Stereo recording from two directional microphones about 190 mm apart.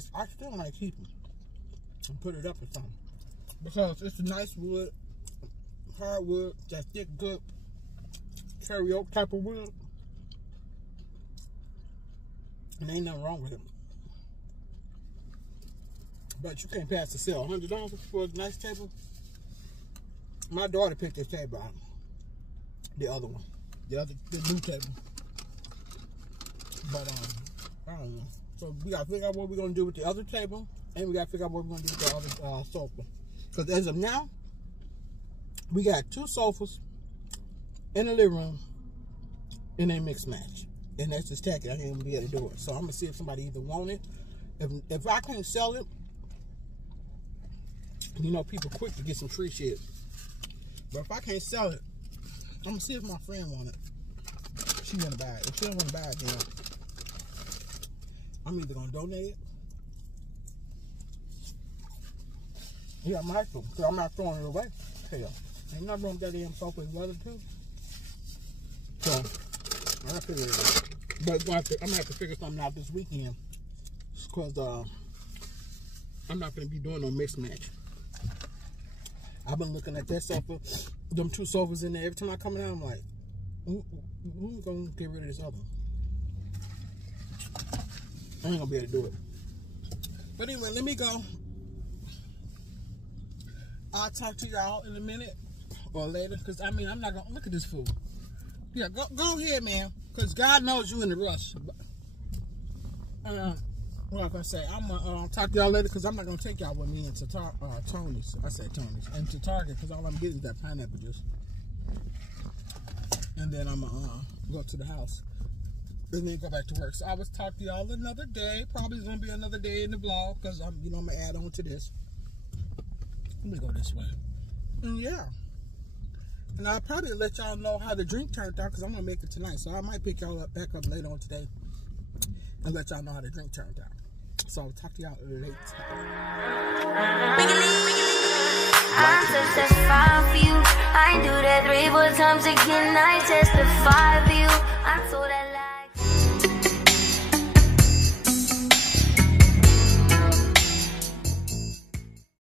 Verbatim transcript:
I still might keep them and put it up or something. Because it's a nice wood, hardwood, that thick, good cherry oak type of wood. And ain't nothing wrong with it. But you can't pass the sale. one hundred dollars for a nice table. My daughter picked this table out. The other one. The other, the new table. But, um, I don't know. So we got to figure out what we're going to do with the other table. And we got to figure out what we're going to do with the other uh, sofa. Because as of now, we got two sofas in the living room and a mixed match. And that's just tacky. I ain't gonna be able to do it. So I'm gonna see if somebody either want it. If if I can't sell it, you know, people quick to get some free shit. But if I can't sell it, I'm gonna see if my friend want it. She wanna buy it. If she don't wanna buy it, then I'm either gonna donate it. Yeah, I might to, because I'm not throwing it away. Hell, ain't nothing wrong with that damn sofa and leather too. So I gotta figure it out. But I'm gonna, to, I'm gonna have to figure something out this weekend. Because uh, I'm not gonna be doing no mixed match. I've been looking at that sofa, them two sofas in there. Every time I come in, I'm like, who's gonna get rid of this other one? I ain't gonna be able to do it. But anyway, let me go. I'll talk to y'all in a minute or later. Because I mean, I'm not gonna look at this food. Yeah, go, go ahead, man. Because God knows you in a rush. Uh, what I'm going to say, I'm going to uh, talk to y'all later because I'm not going to take y'all with me into tar uh, Tony's. I said Tony's. And to Target because all I'm getting is that pineapple juice. And then I'm going to uh, go to the house. And then go back to work. So I was talking to y'all another day. Probably going to be another day in the vlog because I'm, you know, I'm going to add on to this. Let me go this way. And yeah. And I'll probably let y'all know how the drink turned out because I'm going to make it tonight. So I might pick y'all up back up later on today and let y'all know how the drink turned out. So I'll talk to y'all later. I testify for you. I do that three, four times again. I testify for you. I told that lie.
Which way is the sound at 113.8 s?
20° left (ahead or behind).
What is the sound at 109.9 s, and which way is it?
Speech, 20° left (ahead or behind).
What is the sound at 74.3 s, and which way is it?
Speech, 15° left (ahead or behind).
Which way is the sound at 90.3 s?
15° left (ahead or behind).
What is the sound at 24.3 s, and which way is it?
Speech, 20° left (ahead or behind).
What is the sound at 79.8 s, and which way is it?
Speech, 15° left (ahead or behind).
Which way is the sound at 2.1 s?
15° left (ahead or behind).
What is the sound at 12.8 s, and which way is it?
Speech, 15° left (ahead or behind).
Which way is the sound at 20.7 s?
15° left (ahead or behind).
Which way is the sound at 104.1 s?
25° left (ahead or behind).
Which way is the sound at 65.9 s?
15° left (ahead or behind).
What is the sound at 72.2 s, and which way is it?
Speech, 10° left (ahead or behind).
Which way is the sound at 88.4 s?
10° left (ahead or behind).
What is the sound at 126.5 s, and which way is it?
Speech, 20° left (ahead or behind).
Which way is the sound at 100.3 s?
20° left (ahead or behind).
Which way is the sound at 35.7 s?
15° left (ahead or behind).